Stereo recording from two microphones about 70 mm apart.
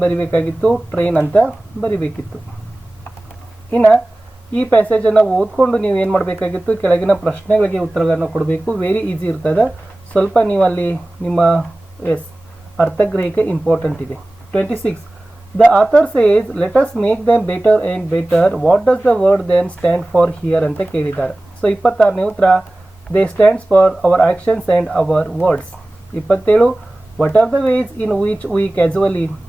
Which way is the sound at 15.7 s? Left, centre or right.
Centre.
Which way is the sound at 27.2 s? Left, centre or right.
Centre.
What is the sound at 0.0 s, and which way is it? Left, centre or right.
Speech, left.